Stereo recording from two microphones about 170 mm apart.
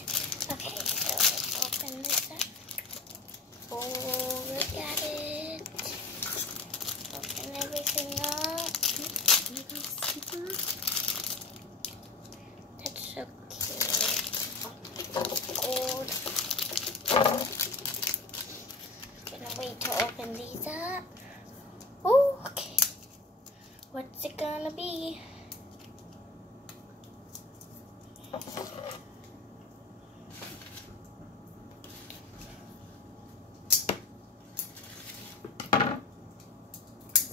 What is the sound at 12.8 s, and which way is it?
Whispering, 5° right (ahead or behind).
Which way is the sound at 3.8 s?
20° left (ahead or behind).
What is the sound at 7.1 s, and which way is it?
Child singing, centre (ahead or behind).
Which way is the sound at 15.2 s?
5° left (ahead or behind).